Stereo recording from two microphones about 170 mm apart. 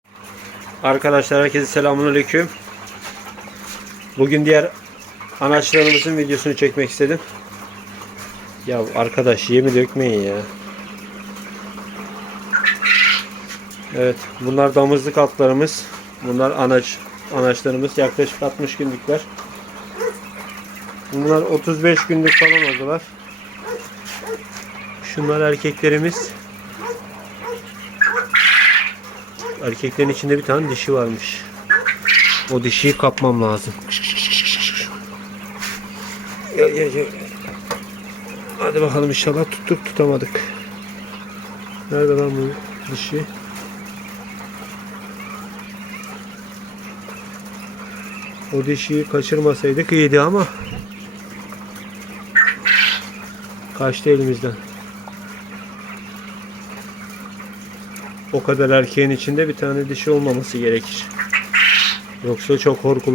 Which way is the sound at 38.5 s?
35° left (ahead or behind).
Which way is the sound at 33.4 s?
50° left (ahead or behind).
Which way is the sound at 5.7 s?
Centre (ahead or behind).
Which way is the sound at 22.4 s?
5° right (ahead or behind).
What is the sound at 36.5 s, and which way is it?
Speech, 40° left (ahead or behind).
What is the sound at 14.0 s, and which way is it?
Speech, 5° left (ahead or behind).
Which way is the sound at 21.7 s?
15° left (ahead or behind).